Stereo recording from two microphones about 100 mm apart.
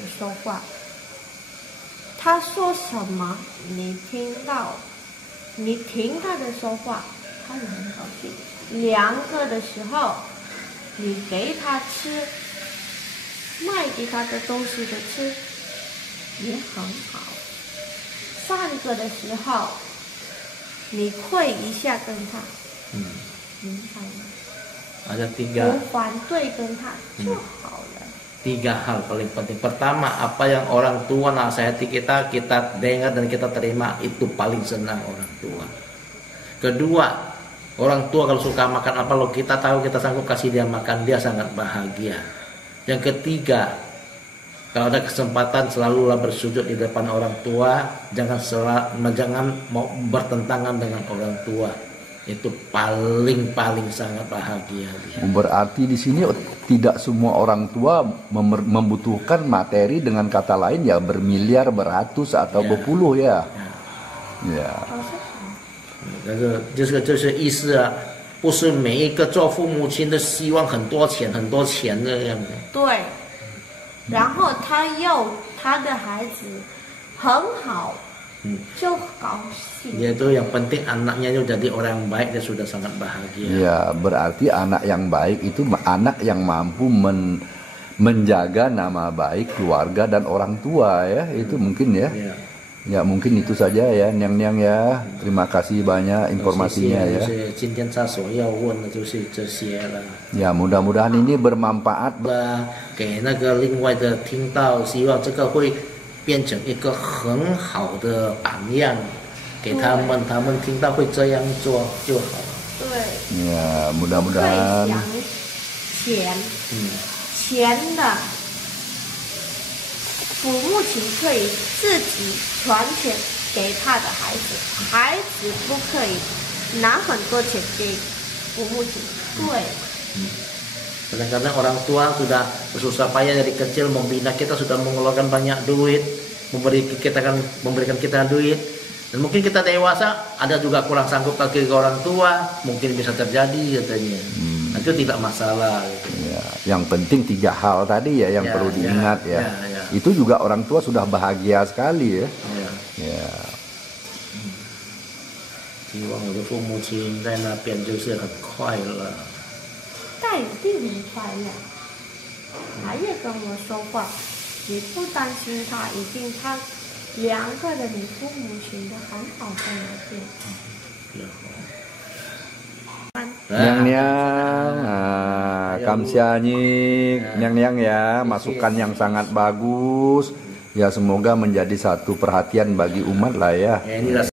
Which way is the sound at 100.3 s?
10° right (ahead or behind).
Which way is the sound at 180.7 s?
5° right (ahead or behind).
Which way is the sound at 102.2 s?
Centre (ahead or behind).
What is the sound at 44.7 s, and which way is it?
A man's voice, centre (ahead or behind).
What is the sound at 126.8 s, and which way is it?
Speech, 20° left (ahead or behind).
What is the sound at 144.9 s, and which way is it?
Speech, centre (ahead or behind).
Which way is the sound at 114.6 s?
15° right (ahead or behind).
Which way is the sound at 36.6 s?
Centre (ahead or behind).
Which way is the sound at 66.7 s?
Centre (ahead or behind).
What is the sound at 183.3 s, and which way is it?
Mantra, 10° right (ahead or behind).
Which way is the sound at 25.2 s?
Centre (ahead or behind).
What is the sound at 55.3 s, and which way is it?
Speech, 15° right (ahead or behind).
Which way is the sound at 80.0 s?
Centre (ahead or behind).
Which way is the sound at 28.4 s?
Centre (ahead or behind).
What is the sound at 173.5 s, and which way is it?
Mantra, 5° right (ahead or behind).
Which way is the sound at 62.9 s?
15° right (ahead or behind).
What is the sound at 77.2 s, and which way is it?
Speech, 20° left (ahead or behind).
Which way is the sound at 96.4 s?
Centre (ahead or behind).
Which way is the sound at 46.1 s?
Centre (ahead or behind).